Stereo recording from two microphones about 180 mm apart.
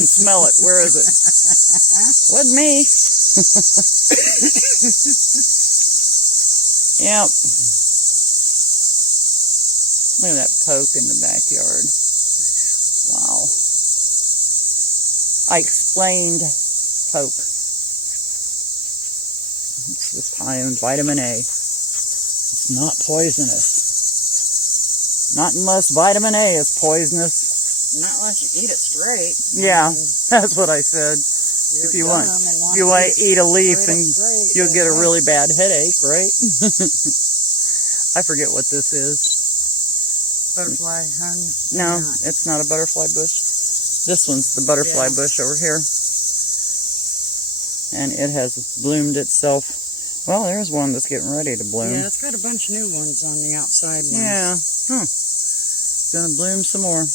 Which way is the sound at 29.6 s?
15° left (ahead or behind).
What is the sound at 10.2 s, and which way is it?
Cricket, 5° right (ahead or behind).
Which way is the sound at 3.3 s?
15° right (ahead or behind).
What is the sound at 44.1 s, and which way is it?
Speech, 30° left (ahead or behind).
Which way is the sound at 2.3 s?
Centre (ahead or behind).